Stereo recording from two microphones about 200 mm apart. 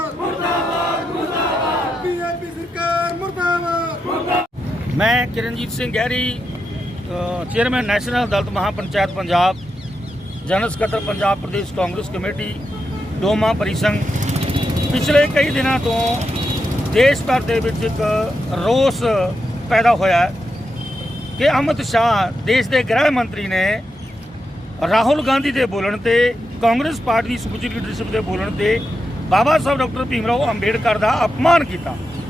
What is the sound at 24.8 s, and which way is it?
Speech, centre (ahead or behind).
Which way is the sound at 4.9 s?
5° right (ahead or behind).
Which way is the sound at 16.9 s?
Centre (ahead or behind).